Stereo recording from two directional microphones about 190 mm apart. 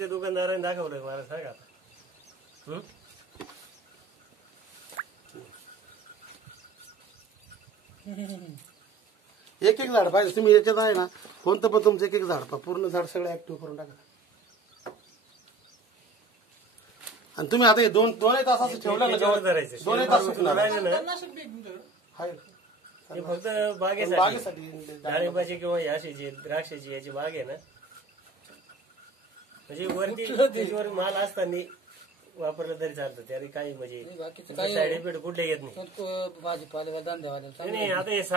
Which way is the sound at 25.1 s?
15° right (ahead or behind).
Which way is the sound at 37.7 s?
10° right (ahead or behind).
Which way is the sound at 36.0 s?
25° left (ahead or behind).